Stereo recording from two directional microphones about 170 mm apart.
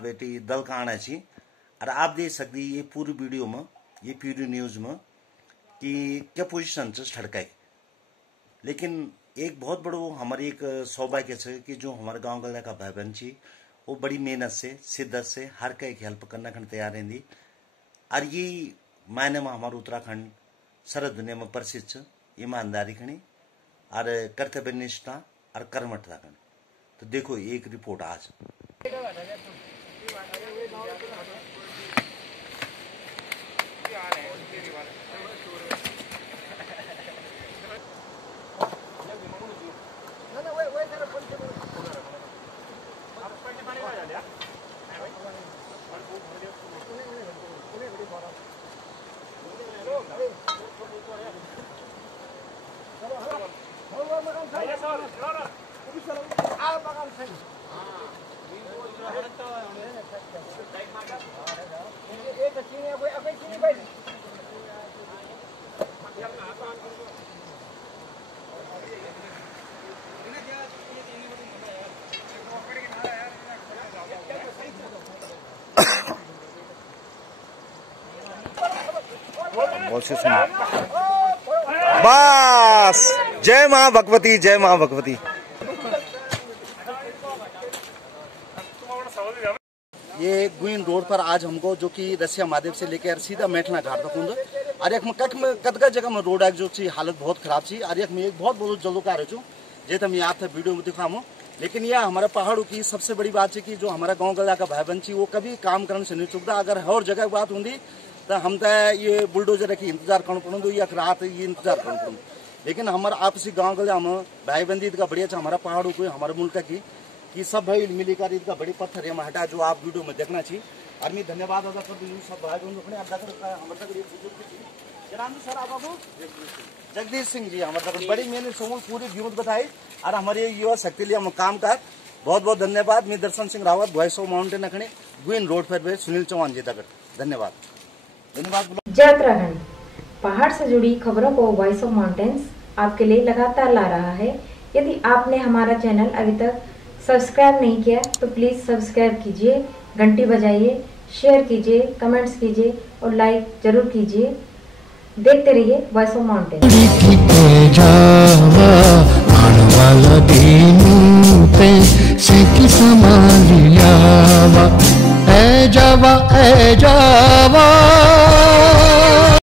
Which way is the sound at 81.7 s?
10° right (ahead or behind).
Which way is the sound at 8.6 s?
10° right (ahead or behind).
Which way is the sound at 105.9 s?
10° left (ahead or behind).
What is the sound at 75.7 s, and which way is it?
Cough, 15° right (ahead or behind).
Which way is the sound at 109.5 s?
20° right (ahead or behind).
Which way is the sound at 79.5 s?
15° right (ahead or behind).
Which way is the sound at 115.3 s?
5° left (ahead or behind).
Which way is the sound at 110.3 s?
10° left (ahead or behind).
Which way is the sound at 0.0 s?
10° right (ahead or behind).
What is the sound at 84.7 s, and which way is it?
Speech, 15° right (ahead or behind).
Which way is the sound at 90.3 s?
5° right (ahead or behind).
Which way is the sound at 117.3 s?
25° right (ahead or behind).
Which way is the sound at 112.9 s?
5° left (ahead or behind).